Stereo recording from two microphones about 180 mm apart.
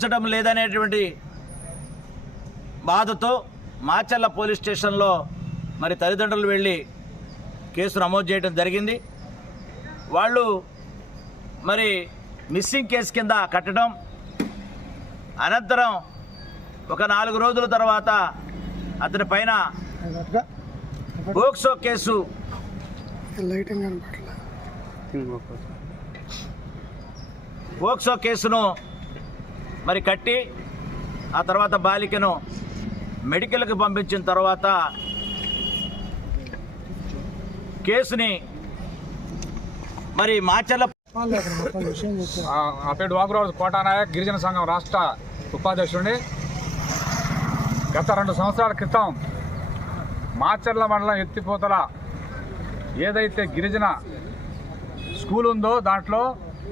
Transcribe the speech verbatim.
ఉంచడం లేదనేటువంటి బాధతో మాచర్ల పోలీస్ స్టేషన్లో మరి తల్లిదండ్రులు వెళ్ళి కేసు నమోదు చేయడం జరిగింది. వాళ్ళు మరి మిస్సింగ్ కేసు కింద కట్టడం, అనంతరం ఒక నాలుగు రోజుల తర్వాత అతని పైన పోక్సో కేసు పోక్సో కేసును మరి కట్టి ఆ తర్వాత బాలికను మెడికల్కి పంపించిన తర్వాత కేసుని మరి మాచర్ల ఆ పేరు వాకురాజు కోటానాయక్ గిరిజన సంఘం రాష్ట్ర ఉపాధ్యక్షుడిని. గత రెండు సంవత్సరాల క్రితం మాచర్ల మండలం ఎత్తిపోతల ఏదైతే గిరిజన స్కూల్ ఉందో దాంట్లో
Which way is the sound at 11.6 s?
5° left (ahead or behind).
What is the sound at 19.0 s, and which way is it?
Speech, 10° left (ahead or behind).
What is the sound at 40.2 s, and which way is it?
A man's voice, 45° left (ahead or behind).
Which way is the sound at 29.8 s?
10° left (ahead or behind).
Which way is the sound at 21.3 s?
10° left (ahead or behind).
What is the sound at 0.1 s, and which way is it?
A man's voice, 10° left (ahead or behind).